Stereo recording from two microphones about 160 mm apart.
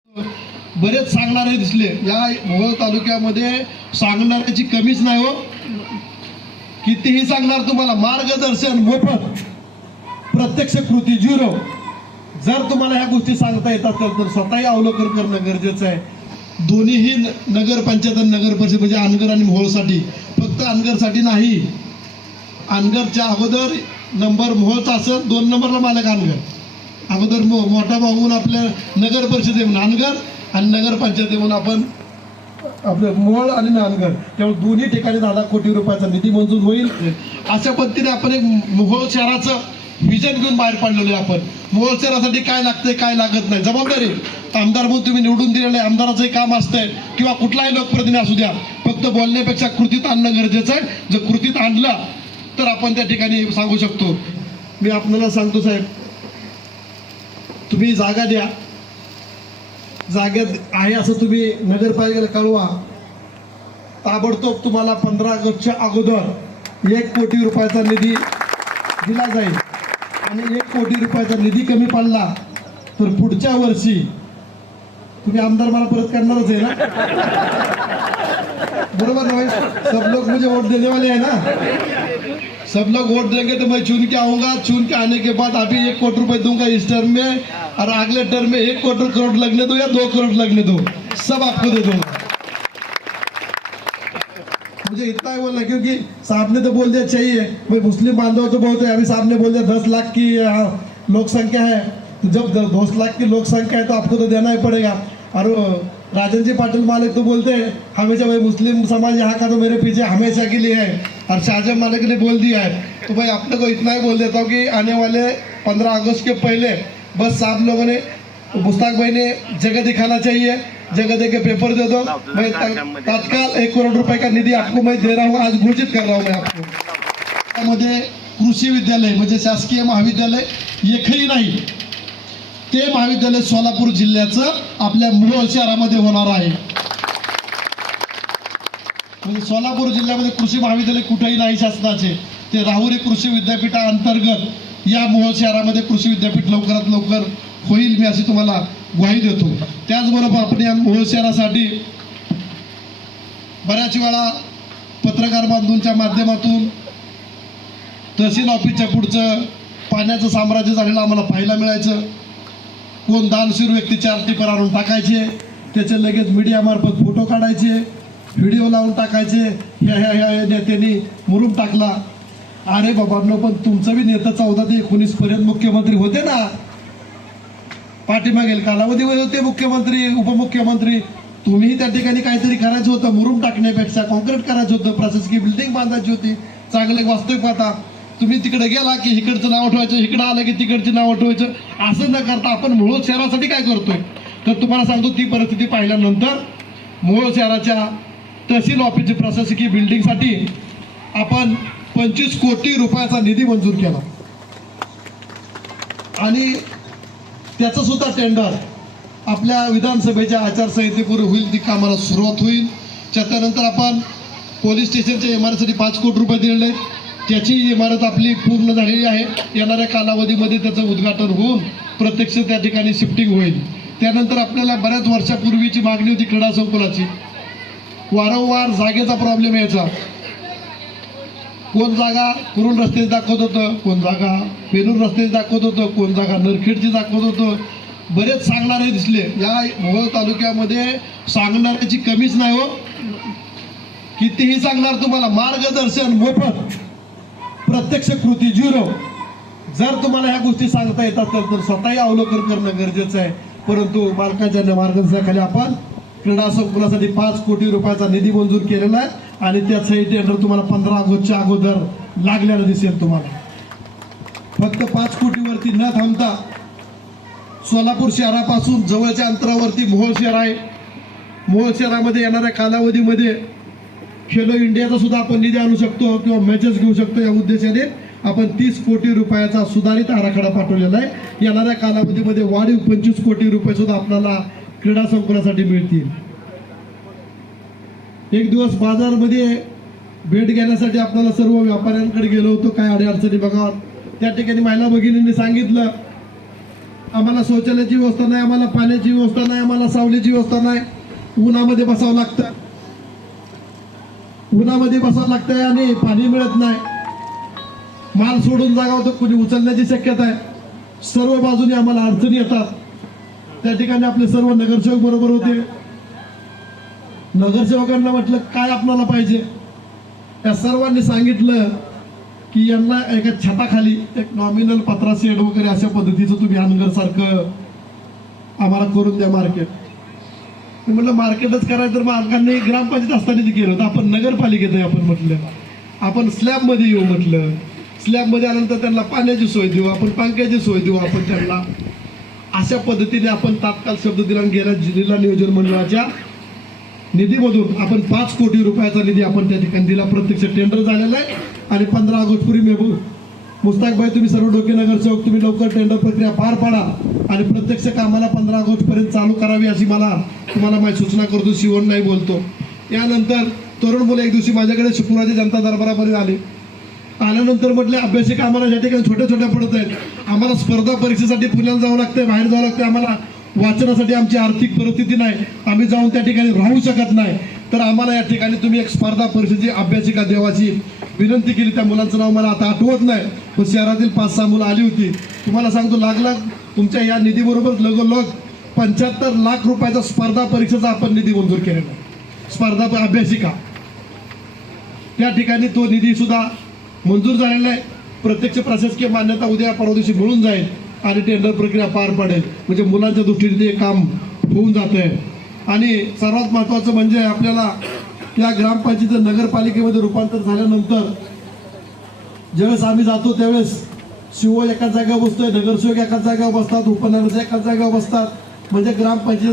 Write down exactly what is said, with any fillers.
बरेच सांगणारे दिसले. या मोहोळ तालुक्यामध्ये सांगणाऱ्याची कमीच नाही हो. कितीही सांगणार तुम्हाला. मार्गदर्शन मोफत, प्रत्यक्ष कृती झिरो. जर तुम्हाला ह्या गोष्टी सांगता येतात तर स्वतःही अवलोकन करणं गरजेचं आहे. दोन्हीही नगरपंचायत आणि नगर परिषद म्हणजे अनगर आणि मोहोळसाठी, फक्त अनगरसाठी नाही. अनगरच्या अगोदर नंबर मोहोळचा असत, दोन नंबरला मालक अनगर. अगोदर मो मोठा भाऊ म्हणून आपल्या नगर परिषदे म्हणून अनगर आणि नगर पंचायती म्हणून आपण आपलं मोहोळ आणि अनगर. त्यामुळे दोन्ही ठिकाणी दहा लाख कोटी रुपयाचा निधी मंजूर होईल. अशा पद्धतीने आपण एक मोहोळ शहराचं विजन घेऊन बाहेर पडलेलो आहे. आपण मोहोळ शहरासाठी काय लागतंय काय लागत नाही जबाबदारी आमदार म्हणून तुम्ही निवडून दिलेलं आहे. आमदाराचंही काम असतंय किंवा कुठलाही लोकप्रतिनिधी असू द्या, फक्त बोलण्यापेक्षा कृतीत आणणं गरजेचं आहे. जर कृतीत आणलं तर आपण त्या ठिकाणी सांगू शकतो. मी आपल्याला सांगतो साहेब, तुम्ही जागा द्या, जागेत आहे असं तुम्ही नगरपालिकेला कळवा. ताबडतोब तुम्हाला पंधरा ऑगस्टच्या अगोदर एक कोटी रुपयाचा निधी दिला जाईल. आणि एक कोटी रुपयाचा निधी कमी पडला तर पुढच्या वर्षी तुम्ही आमदार मला परत करणारच आहे ना, बरोबर ना? सब लोग मुझे वोट देने वाले हैं ना. सब लोग वोट देंगे तो मैं चुन के आऊँगा. चुन के आने के बाद अभी एक करोड़ रुपए दूंगा इस टर्म में, और अगले टर्म में एक करोड़ करोड़ लगने दो या दो करोड़ लगने दो, सब आपको दे दूंगा. मुझे इतना ही बोलना, क्योंकि साहब ने तो बोल दिया चाहिए, भाई मुस्लिम बांधव तो बहुत है. अभी साहब ने बोल दिया दस लाख की लोक संख्या है, तो जब दस लाख की लोक संख्या है तो आपको तो देना ही पड़ेगा. और राजन जी पाटिल मालिक तो बोलते हैं हमेशा, भाई मुस्लिम समाज यहाँ का तो मेरे पीछे हमेशा के लिए है. और शाहजहां मालिक ने बोल दिया है. तो भाई अपने को इतना ही बोल देता हूँ कि आने वाले पंद्रह अगस्त के पहले बस साहब लोगों ने, मुश्ताक भाई ने जगह दिखाना चाहिए. जगह दे के पेपर दे दो. मैं तत्काल एक करोड़ रुपए का निधि आपको मैं दे रहा हूँ, आज घोषित कर रहा हूँ मैं आपको. त्यामध्ये कृषी विद्यालय म्हणजे शासकीय महाविद्यालय एकही नाही. ते महाविद्यालय सोलापूर जिल्ह्याचं आपल्या मोहोळ शहरामध्ये होणार आहे. म्हणजे सोलापूर जिल्ह्यामध्ये कृषी महाविद्यालय कुठेही नाही शासनाचे. ते राहुरी कृषी विद्यापीठाअंतर्गत या मोहोळ शहरामध्ये कृषी विद्यापीठ लवकरात लवकर होईल, मी अशी तुम्हाला ग्वाही देतो. त्याचबरोबर आपण या मोहोळ शहरासाठी बऱ्याच वेळा पत्रकार बांधूंच्या माध्यमातून तहसील ऑफिसच्या पुढचं पाण्याचं साम्राज्य झालेलं आम्हाला पाहायला मिळायचं. कोण दानशूर व्यक्ती चार टिपर आणून टाकायचे, त्याचे लगेच मीडियामार्फत फोटो काढायचे, व्हिडिओ लावून टाकायचे, ह्या ह्या ह्या नेत्यांनी मुरुम टाकला. अरे बाबांनो, पण तुमचं बी नेता चौदा ते एकोणीस पर्यंत मुख्यमंत्री होते ना. पाठीमागील कालावधीमध्ये होते मुख्यमंत्री उपमुख्यमंत्री. तुम्ही त्या ठिकाणी काहीतरी करायचं होतं. मुरुम टाकण्यापेक्षा कॉन्क्रीट करायचं होतं, प्रशासकीय बिल्डिंग बांधायची होती, चांगले वास्तविक आता. तुम्ही तिकडे गेला की इकडचं नाव ठेवायचं, इकडं आलं की तिकडची नाव ठेवायचं. असं न करता आपण मोहोळ शहरासाठी काय करतोय तर तुम्हाला सांगतो, ती परिस्थिती पाहिल्यानंतर मोहोळ शहराच्या तहसील ऑफिसची प्रशासकीय बिल्डिंगसाठी आपण पंचवीस कोटी रुपयाचा निधी मंजूर केला. आणि त्याचं सुद्धा टेंडर आपल्या विधानसभेच्या आचारसंहितेपूर्वी होईल. ती कामाला सुरुवात होईल. त्याच्यानंतर आपण पोलीस स्टेशनच्या इमारतीसाठी पाच कोटी रुपये दिलेले आहेत. त्याची इमारत आपली पूर्ण झालेली आहे. येणाऱ्या कालावधीमध्ये त्याचं उद्घाटन होऊन प्रत्यक्ष त्या ठिकाणी शिफ्टिंग होईल. त्यानंतर आपल्याला बऱ्याच वर्षापूर्वीची मागणी होती क्रीडा संकुलाची. वारंवार जागेचा प्रॉब्लेम यायचा. कोण जागा कुरुल रस्त्याची दाखवत होतं, कोण जागा पेनूर रस्त्याची दाखवत होतं, कोण जागा नरखेडची दाखवत होतं. बरेच सांगणारे दिसले. या मोहोळ तालुक्यामध्ये सांगणाऱ्याची कमीच नाही हो. कितीही सांगणार तुम्हाला. मार्गदर्शन मोफत, प्रत्यक्ष कृती झिरो. जर तुम्हाला ह्या गोष्टी सांगता येतात तर स्वतःही अवलोकन करणं गरजेचं आहे. परंतु मालकाच्या मार्गदर्शनाखाली आपण क्रीडा संकुलासाठी पाच कोटी रुपयाचा निधी मंजूर केलेला आहे आणि त्याचंही टेंडर तुम्हाला पंधरा ऑगस्टच्या अगोदर लागलेलं दिसेल तुम्हाला. फक्त पाच कोटीवरती न थांबता सोलापूर शहरापासून जवळच्या अंतरावरती मोहोळ शहर आहे. मोहोळ शहरामध्ये येणाऱ्या कालावधीमध्ये खेलो इंडियाचा सुद्धा आपण निधी आणू शकतो किंवा मॅचेस घेऊ शकतो. या उद्देशाने आपण तीस कोटी रुपयाचा सुधारित आराखडा पाठवलेला आहे. येणाऱ्या कालावधीमध्ये वाढीव पंचवीस कोटी रुपये सुद्धा आपल्याला क्रीडा संकुलासाठी मिळतील. एक दिवस बाजारमध्ये भेट घेण्यासाठी आपल्याला सर्व व्यापाऱ्यांकडे गेलो होतो. काय अडीअडचणी बघा. त्या ठिकाणी महिला भगिनींनी सांगितलं आम्हाला शौचालयाची व्यवस्था नाही, आम्हाला पाण्याची व्यवस्था नाही, आम्हाला सावलीची व्यवस्था नाही, उन्हामध्ये बसावं लागतं, उन्हामध्ये बसावं लागतंय आणि पाणी मिळत नाही, माल सोडून जागा होतं कुणी उचलण्याची शक्यता आहे. सर्व बाजूने आम्हाला अडचणी येतात. त्या ठिकाणी आपले सर्व नगरसेवक बरोबर होते. नगरसेवकांना म्हटलं काय आपल्याला पाहिजे. त्या सर्वांनी सांगितलं की यांना एका छताखाली एक नॉमिनल पत्रा शेड वगैरे अशा पद्धतीचं तुम्ही अनगर सारखं आम्हाला करून द्या मार्केट. म्हटलं मार्केटच करायचं तर मालकांनी ग्रामपंचायत असताना केलं होतं. आपण नगरपालिकेत आहे. आपण म्हटलं आपण स्लॅबमध्ये येऊ. म्हटलं स्लॅबमध्ये आल्यानंतर त्यांना पाण्याची सोय देऊ, आपण पंख्याची सोय देऊ आपण त्यांना. अशा पद्धतीने आपण तात्काळ शब्द दिला. गेल्या जिल्हा नियोजन मंडळाच्या निधीमधून आपण पाच कोटी रुपयाचा निधी आपण त्या ठिकाणी दिला. प्रत्यक्ष टेंडर झालेलं आहे आणि पंधरा ऑगस्ट पूर्वी मी मुस्ताकभाई तुम्ही सर्व डोके नगरसेवक तुम्ही लवकर टेंडर प्रक्रिया पार पाडा आणि प्रत्यक्ष कामाला पंधरा ऑगस्ट पर्यंत चालू करावी अशी मला तुम्हाला माझी सूचना करतो. शिवण नाही बोलतो. यानंतर तरुण मुलं एक दिवशी माझ्याकडे शुक्रवारी जनता दरबारामध्ये आले. आल्यानंतर म्हटले अभ्यासिक आम्हाला ज्या ठिकाणी छोट्या छोट्या पडत आहेत, आम्हाला स्पर्धा परीक्षेसाठी पुण्याला जावं लागतंय, बाहेर जावं लागतं, आम्हाला वाचनासाठी आमची आर्थिक परिस्थिती नाही, आम्ही जाऊन त्या ठिकाणी राहू शकत नाही, तर आम्हाला या ठिकाणी तुम्ही एक स्पर्धा परीक्षेची अभ्यासिका देवाची विनंती केली. त्या मुलांचं नाव मला आता आठवत नाही पण शहरातील पाच सहा मुलं आली होती. तुम्हाला सांगतो लागला तुमच्या या निधीबरोबर लगोलग पंच्याहत्तर लाख रुपयाचा स्पर्धा परीक्षेचा आपण निधी मंजूर केलेला. स्पर्धा अभ्यासिका त्या ठिकाणी तो निधी सुद्धा मंजूर झालेला आहे. प्रत्यक्ष प्रशासकीय मान्यता उद्या परवा दिवशी मिळून जाईल आणि टेंडर प्रक्रिया पार पडेल. म्हणजे मुलांच्या दृष्टीने ते काम होऊन जात आहे. आणि सर्वात महत्त्वाचं म्हणजे आपल्याला या ग्रामपंचायतीचं नगरपालिकेमध्ये रूपांतर झाल्यानंतर ज्यावेळेस आम्ही जातो त्यावेळेस शिव एकाच जागेवर बसतोय, नगरसेवक एकाच जागेवर बसतात, उपनगरसेवक एकाच जागेवर बसतात. म्हणजे ग्रामपंचायत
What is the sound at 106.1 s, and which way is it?
A man's voice, 50° left (ahead or behind).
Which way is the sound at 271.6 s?
90° left.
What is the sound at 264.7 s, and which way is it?
A man's voice, 60° left (ahead or behind).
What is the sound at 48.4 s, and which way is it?
A man's voice, 55° left (ahead or behind).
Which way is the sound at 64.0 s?
55° left (ahead or behind).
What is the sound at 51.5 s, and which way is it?
A man's voice, 65° left (ahead or behind).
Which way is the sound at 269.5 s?
60° left (ahead or behind).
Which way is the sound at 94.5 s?
45° left (ahead or behind).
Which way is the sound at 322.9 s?
65° left (ahead or behind).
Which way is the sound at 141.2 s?
70° left (ahead or behind).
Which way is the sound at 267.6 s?
60° left (ahead or behind).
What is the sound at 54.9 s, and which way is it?
A man's voice, 55° left (ahead or behind).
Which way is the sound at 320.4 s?
65° left (ahead or behind).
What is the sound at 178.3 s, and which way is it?
A man's voice, 70° left (ahead or behind).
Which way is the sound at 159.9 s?
70° left (ahead or behind).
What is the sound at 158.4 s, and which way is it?
Speech, 80° left.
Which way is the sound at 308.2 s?
65° left (ahead or behind).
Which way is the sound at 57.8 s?
60° left (ahead or behind).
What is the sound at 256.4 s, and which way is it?
A man's voice, 65° left (ahead or behind).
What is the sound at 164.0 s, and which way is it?
A man's voice, 60° left (ahead or behind).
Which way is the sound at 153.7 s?
70° left (ahead or behind).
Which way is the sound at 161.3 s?
70° left (ahead or behind).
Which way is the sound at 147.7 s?
65° left (ahead or behind).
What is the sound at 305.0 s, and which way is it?
A man's voice, 65° left (ahead or behind).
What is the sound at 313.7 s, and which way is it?
A man's voice, 65° left (ahead or behind).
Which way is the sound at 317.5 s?
65° left (ahead or behind).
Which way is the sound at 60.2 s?
60° left (ahead or behind).